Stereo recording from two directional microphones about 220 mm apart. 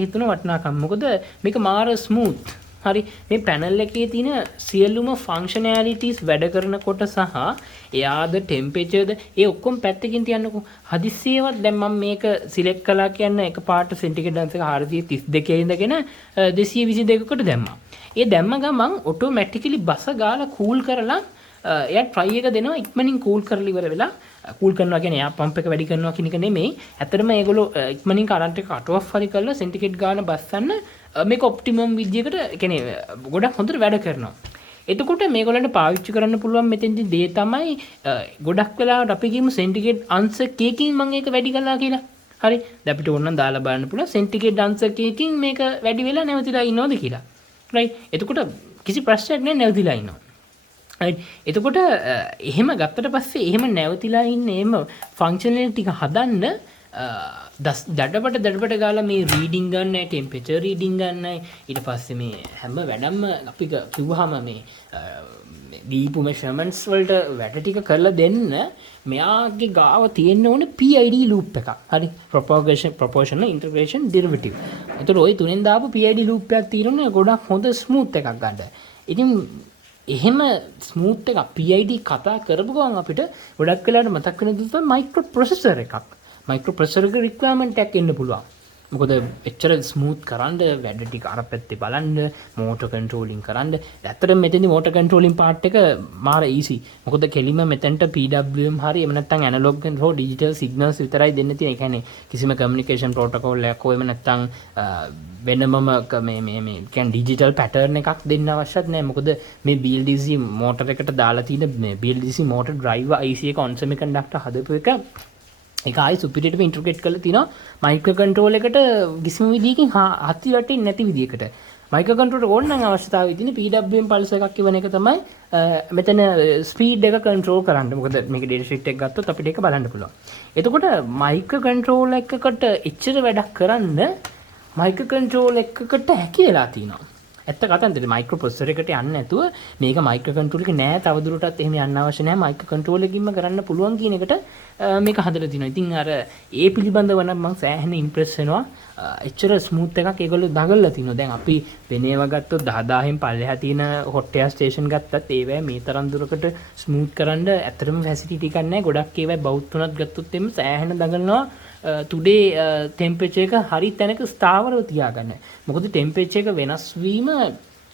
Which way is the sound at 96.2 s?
20° right (ahead or behind).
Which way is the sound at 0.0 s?
5° right (ahead or behind).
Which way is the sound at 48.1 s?
Centre (ahead or behind).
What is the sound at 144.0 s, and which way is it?
Speech, 15° right (ahead or behind).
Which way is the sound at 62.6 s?
25° right (ahead or behind).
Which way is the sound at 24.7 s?
5° left (ahead or behind).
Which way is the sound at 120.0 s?
15° right (ahead or behind).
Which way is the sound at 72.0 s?
25° right (ahead or behind).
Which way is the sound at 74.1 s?
15° right (ahead or behind).